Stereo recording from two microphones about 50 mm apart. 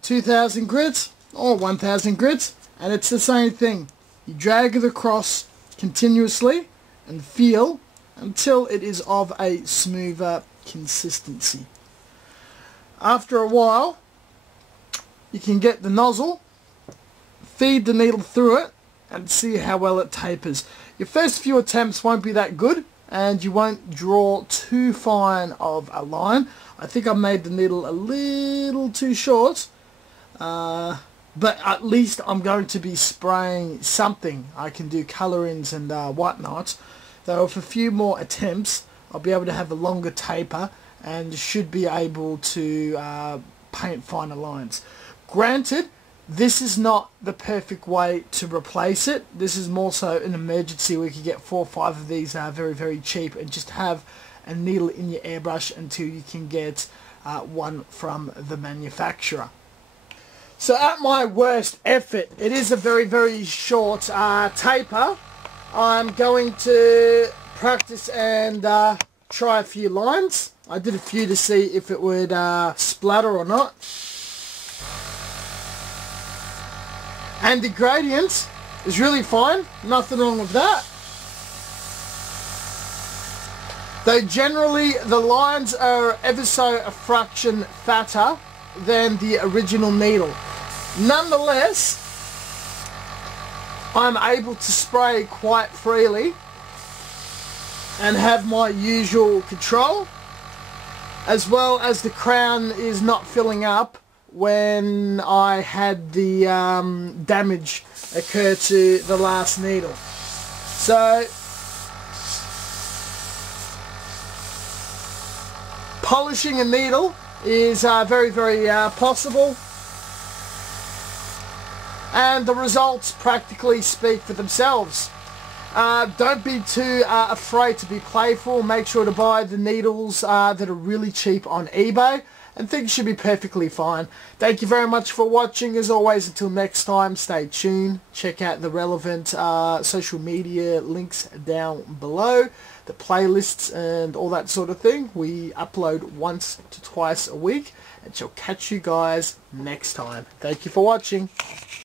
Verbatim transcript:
two thousand grids or one thousand grids, and it's the same thing. You drag it across continuously and feel until it is of a smoother consistency. After a while, you can get the nozzle, feed the needle through it, and see how well it tapers. Your first few attempts won't be that good, and you won't draw too fine of a line. I think I made the needle a little too short, uh, but at least I'm going to be spraying something. I can do colorings and uh, whatnot. Though with a few more attempts, I'll be able to have a longer taper and should be able to uh, paint finer lines. Granted, this is not the perfect way to replace it. This is more so an emergency. We could get four or five of these uh, very, very cheap and just have a needle in your airbrush until you can get uh, one from the manufacturer. So at my worst effort, it is a very, very short uh, taper. I'm going to practice and uh, try a few lines. I did a few to see if it would uh, splatter or not. And the gradient is really fine. Nothing wrong with that. Though generally the lines are ever so a fraction fatter than the original needle. Nonetheless, I'm able to spray quite freely and have my usual control, as well as the crown is not filling up when I had the um, damage occur to the last needle. So polishing a needle is uh, very, very uh, possible. And the results practically speak for themselves. Uh, don't be too uh, afraid to be playful. Make sure to buy the needles uh, that are really cheap on eBay, and things should be perfectly fine. Thank you very much for watching. As always, until next time, stay tuned. Check out the relevant uh, social media links down below, the playlists and all that sort of thing. We upload once to twice a week, and shall catch you guys next time. Thank you for watching.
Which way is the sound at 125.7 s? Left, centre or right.
Left.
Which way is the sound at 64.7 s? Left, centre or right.
Left.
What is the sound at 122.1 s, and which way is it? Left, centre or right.
Speech, left.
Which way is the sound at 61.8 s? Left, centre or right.
Left.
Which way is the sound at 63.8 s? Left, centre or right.
Left.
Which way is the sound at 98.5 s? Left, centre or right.
Centre.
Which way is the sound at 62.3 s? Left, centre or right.
Left.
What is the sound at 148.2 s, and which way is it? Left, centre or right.
Speech, left.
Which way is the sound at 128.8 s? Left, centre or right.
Centre.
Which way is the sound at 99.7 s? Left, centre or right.
Left.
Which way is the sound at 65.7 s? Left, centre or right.
Left.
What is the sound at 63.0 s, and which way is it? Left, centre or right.
Speech, centre.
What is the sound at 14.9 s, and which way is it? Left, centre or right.
Speech, centre.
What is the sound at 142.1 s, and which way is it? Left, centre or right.
Speech, centre.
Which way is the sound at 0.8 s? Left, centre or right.
Centre.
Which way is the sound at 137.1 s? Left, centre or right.
Left.